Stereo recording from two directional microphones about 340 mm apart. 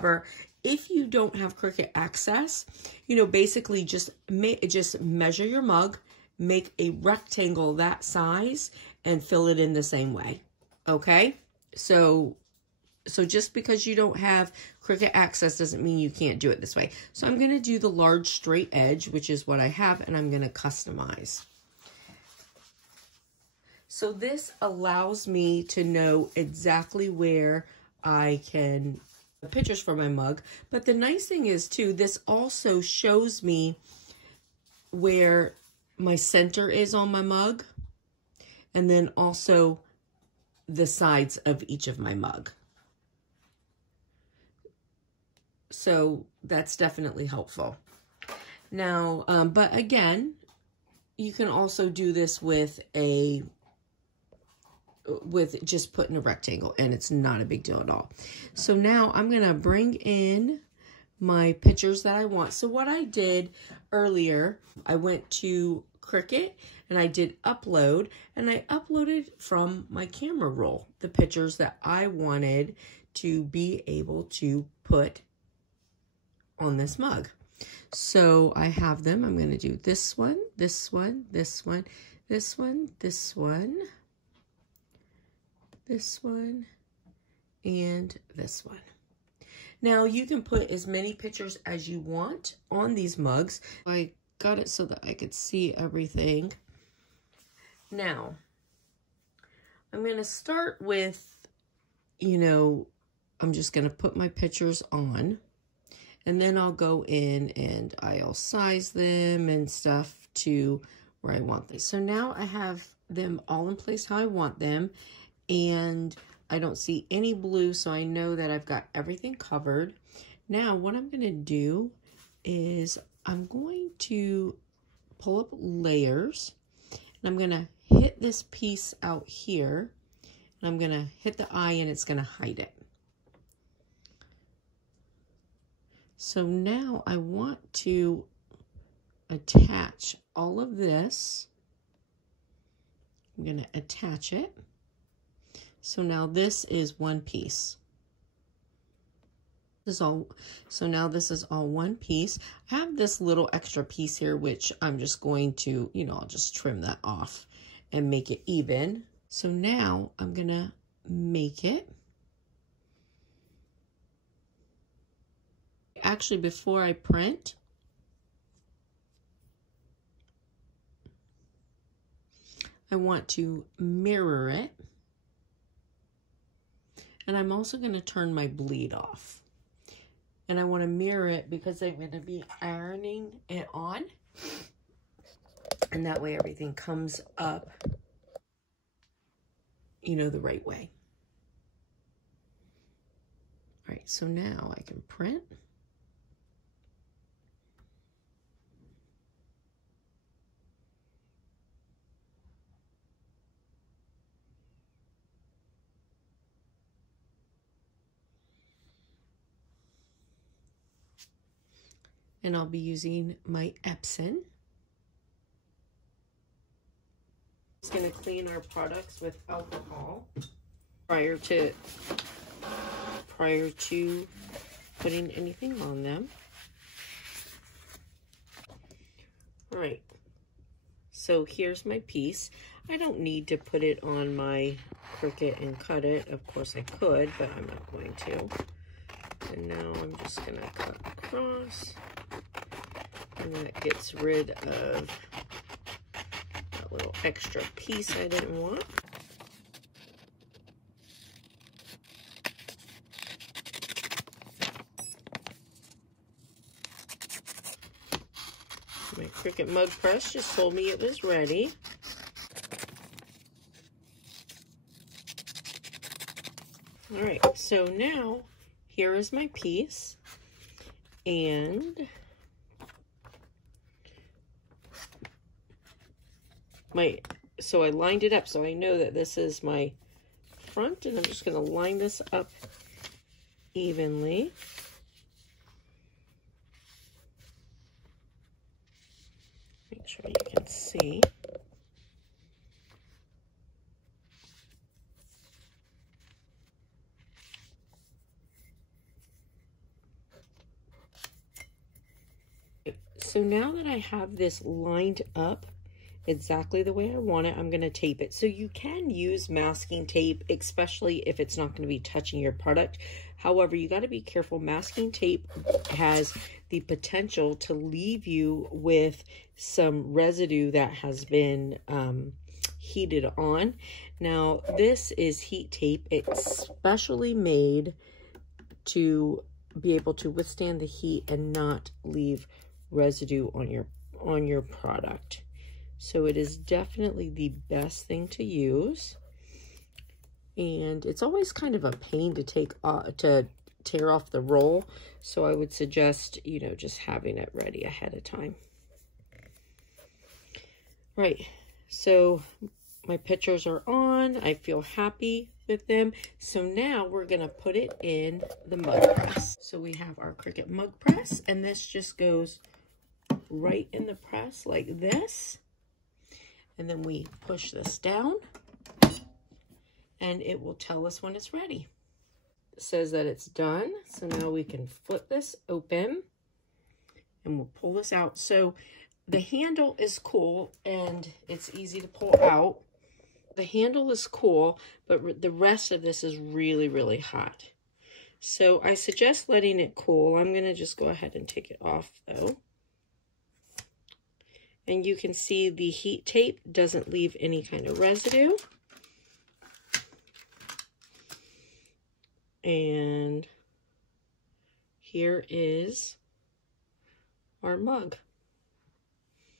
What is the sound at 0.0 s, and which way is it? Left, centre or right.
Speech, centre.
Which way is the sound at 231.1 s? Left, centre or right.
Left.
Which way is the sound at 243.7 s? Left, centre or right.
Centre.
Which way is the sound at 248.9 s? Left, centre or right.
Centre.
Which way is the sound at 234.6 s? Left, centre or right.
Centre.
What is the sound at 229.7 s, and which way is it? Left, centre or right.
Typing, left.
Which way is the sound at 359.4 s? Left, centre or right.
Centre.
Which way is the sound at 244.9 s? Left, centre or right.
Centre.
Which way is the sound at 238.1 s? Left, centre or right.
Centre.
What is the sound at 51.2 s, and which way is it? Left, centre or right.
Speech, centre.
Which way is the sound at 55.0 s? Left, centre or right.
Centre.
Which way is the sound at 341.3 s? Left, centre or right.
Centre.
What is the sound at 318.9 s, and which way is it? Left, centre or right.
Speech, centre.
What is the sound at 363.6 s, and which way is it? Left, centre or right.
Speech, centre.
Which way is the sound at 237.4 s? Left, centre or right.
Left.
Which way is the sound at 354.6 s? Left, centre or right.
Centre.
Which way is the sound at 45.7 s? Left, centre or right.
Right.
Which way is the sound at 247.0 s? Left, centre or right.
Centre.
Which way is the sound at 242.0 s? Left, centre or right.
Centre.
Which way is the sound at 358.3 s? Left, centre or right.
Centre.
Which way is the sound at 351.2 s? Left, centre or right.
Centre.